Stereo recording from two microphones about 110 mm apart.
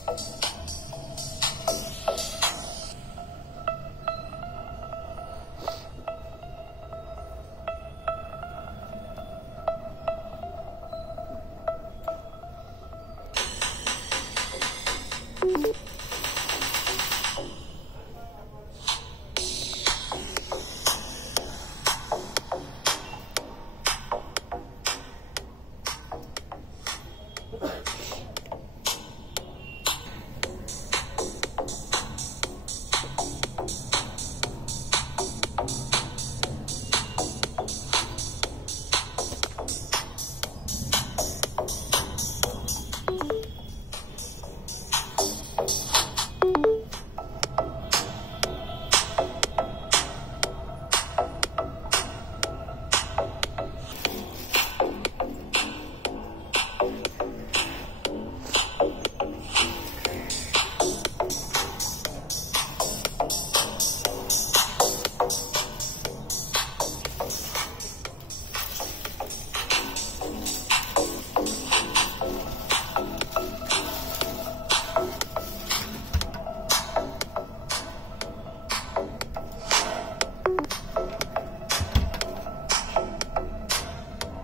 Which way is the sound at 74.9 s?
20° left (ahead or behind).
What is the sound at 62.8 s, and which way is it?
Music, 45° left (ahead or behind).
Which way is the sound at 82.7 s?
40° right (ahead or behind).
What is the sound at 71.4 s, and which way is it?
Music, 90° left.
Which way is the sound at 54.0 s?
70° left (ahead or behind).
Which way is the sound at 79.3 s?
20° right (ahead or behind).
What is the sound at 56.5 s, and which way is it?
Music, 85° left.